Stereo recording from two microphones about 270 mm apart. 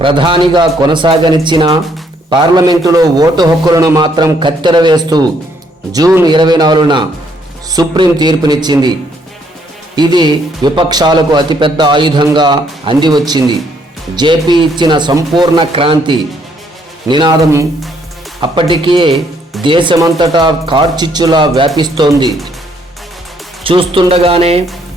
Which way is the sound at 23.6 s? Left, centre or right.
Centre.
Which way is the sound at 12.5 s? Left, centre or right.
Centre.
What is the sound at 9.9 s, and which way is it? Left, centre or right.
A man's voice, centre.